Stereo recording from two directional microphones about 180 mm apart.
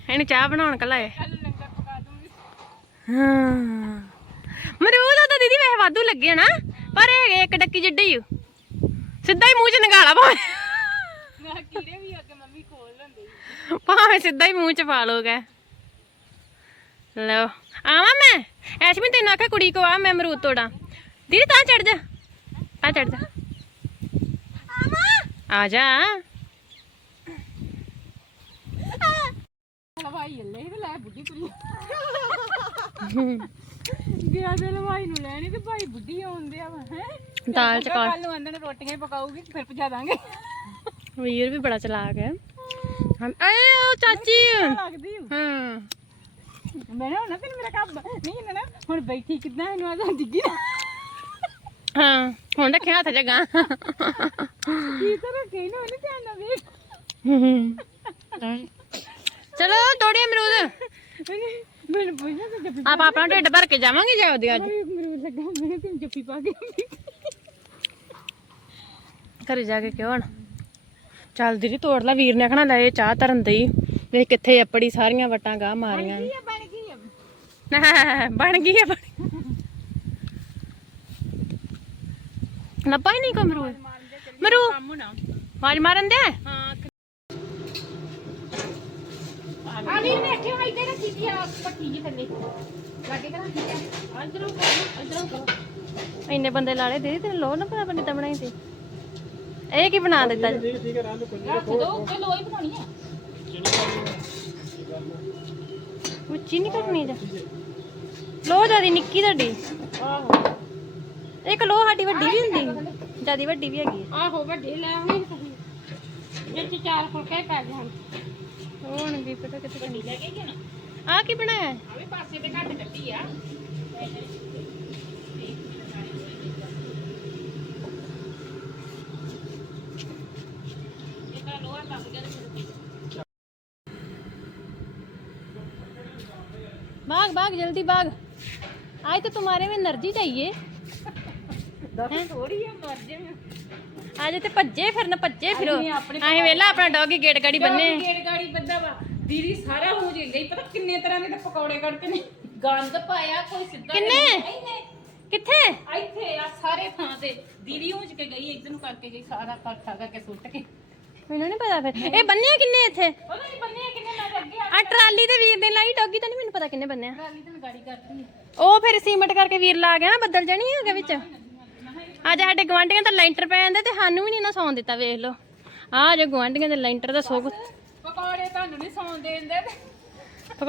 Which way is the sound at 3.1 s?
5° right (ahead or behind).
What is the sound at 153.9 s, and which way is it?
A woman's voice, centre (ahead or behind).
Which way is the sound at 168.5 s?
10° left (ahead or behind).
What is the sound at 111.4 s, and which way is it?
A woman's voice, 10° right (ahead or behind).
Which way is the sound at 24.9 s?
Centre (ahead or behind).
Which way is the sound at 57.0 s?
35° right (ahead or behind).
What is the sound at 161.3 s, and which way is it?
A woman's voice, 15° right (ahead or behind).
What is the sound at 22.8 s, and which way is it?
Speech, 5° right (ahead or behind).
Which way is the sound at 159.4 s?
10° right (ahead or behind).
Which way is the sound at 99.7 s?
5° right (ahead or behind).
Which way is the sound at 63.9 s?
55° right (ahead or behind).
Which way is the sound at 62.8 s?
15° right (ahead or behind).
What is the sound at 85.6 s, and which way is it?
Speech, 5° right (ahead or behind).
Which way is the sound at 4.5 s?
10° right (ahead or behind).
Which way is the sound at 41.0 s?
35° right (ahead or behind).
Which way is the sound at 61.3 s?
70° right (ahead or behind).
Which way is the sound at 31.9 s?
55° right (ahead or behind).